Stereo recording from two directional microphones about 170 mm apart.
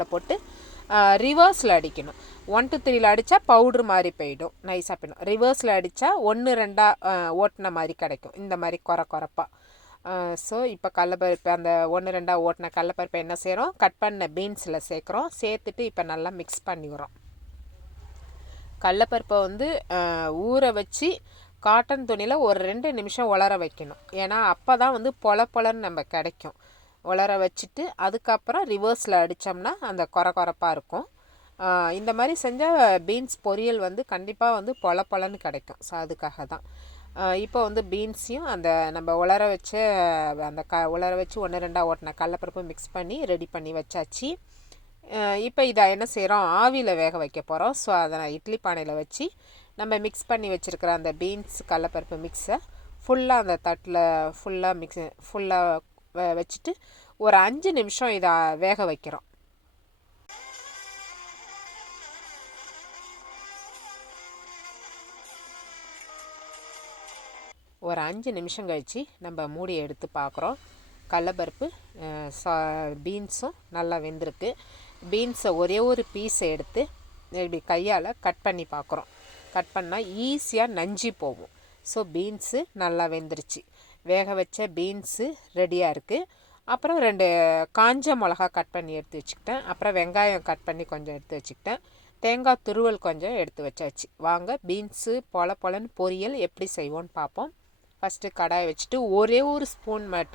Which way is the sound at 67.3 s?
30° left (ahead or behind).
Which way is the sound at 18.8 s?
25° left (ahead or behind).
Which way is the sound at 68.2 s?
25° left (ahead or behind).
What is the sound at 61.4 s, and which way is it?
Music, 50° left (ahead or behind).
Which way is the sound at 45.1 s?
30° left (ahead or behind).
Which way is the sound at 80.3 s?
25° left (ahead or behind).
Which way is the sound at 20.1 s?
30° left (ahead or behind).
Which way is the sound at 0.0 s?
25° left (ahead or behind).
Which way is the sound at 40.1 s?
30° left (ahead or behind).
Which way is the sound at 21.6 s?
25° left (ahead or behind).